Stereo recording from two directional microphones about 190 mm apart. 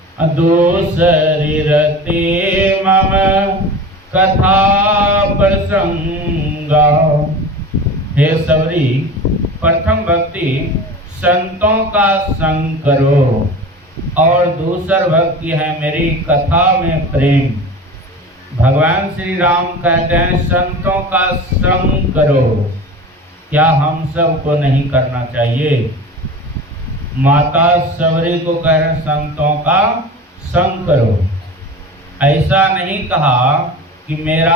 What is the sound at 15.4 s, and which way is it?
Mantra, 10° right (ahead or behind).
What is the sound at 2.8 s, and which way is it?
Mantra, 10° right (ahead or behind).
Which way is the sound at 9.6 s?
10° right (ahead or behind).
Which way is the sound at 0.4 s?
45° right (ahead or behind).